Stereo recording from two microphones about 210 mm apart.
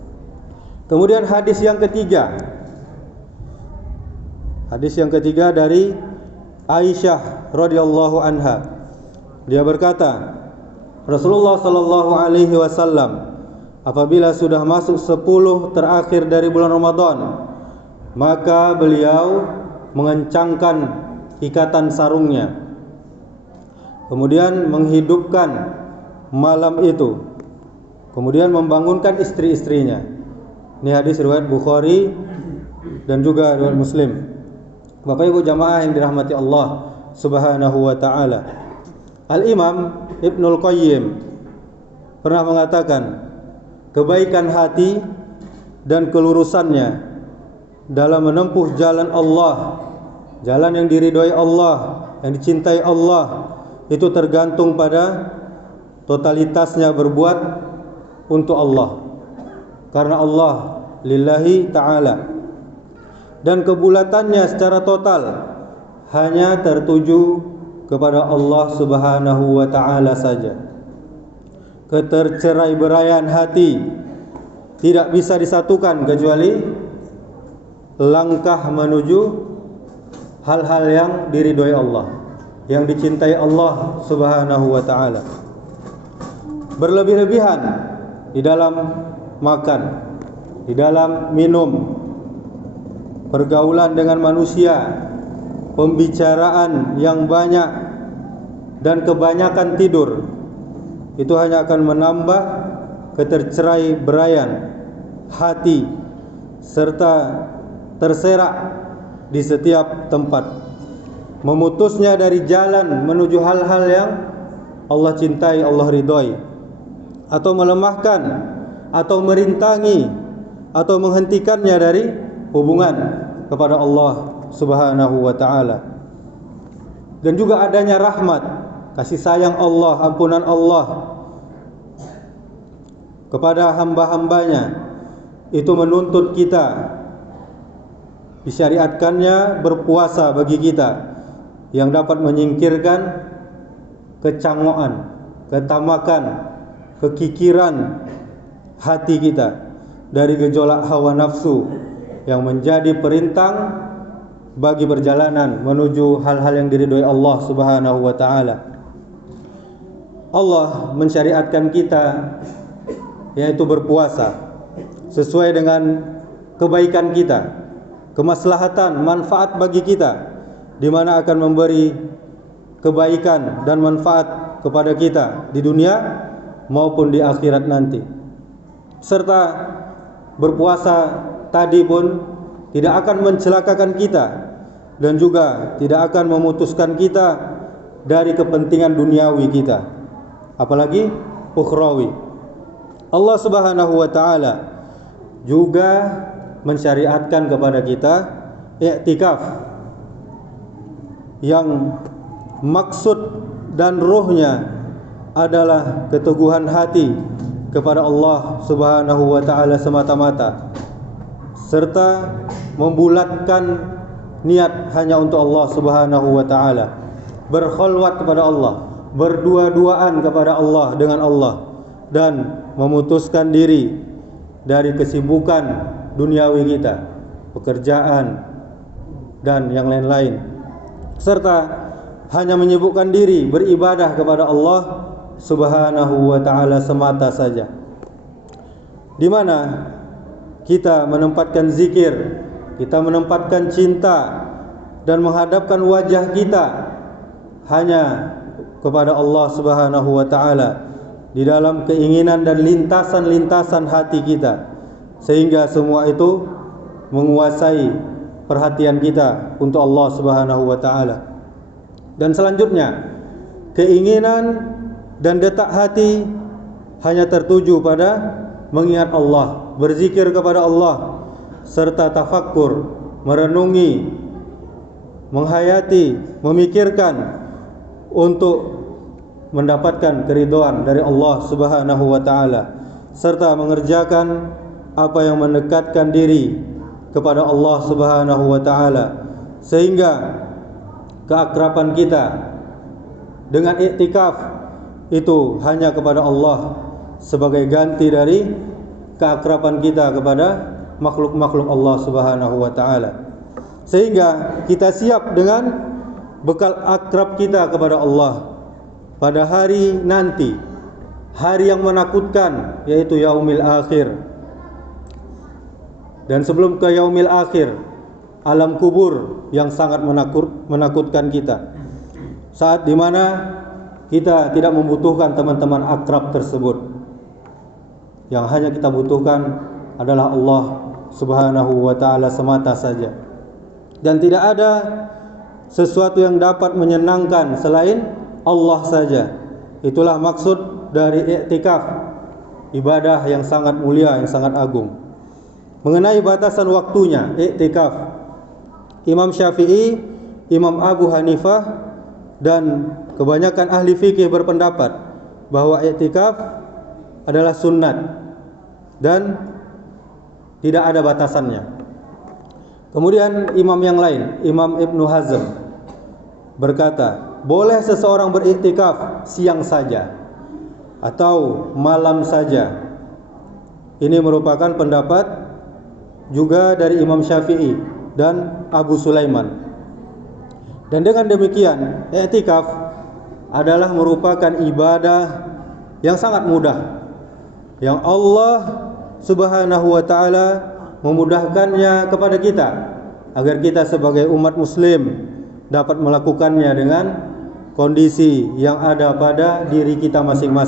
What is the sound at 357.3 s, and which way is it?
A man's voice, 40° left (ahead or behind).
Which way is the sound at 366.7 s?
75° left (ahead or behind).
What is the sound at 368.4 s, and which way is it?
A man's voice, 75° left (ahead or behind).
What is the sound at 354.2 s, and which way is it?
A man's voice, 40° left (ahead or behind).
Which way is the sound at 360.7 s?
40° left (ahead or behind).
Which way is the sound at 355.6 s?
90° left.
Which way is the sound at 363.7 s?
70° left (ahead or behind).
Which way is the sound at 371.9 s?
70° left (ahead or behind).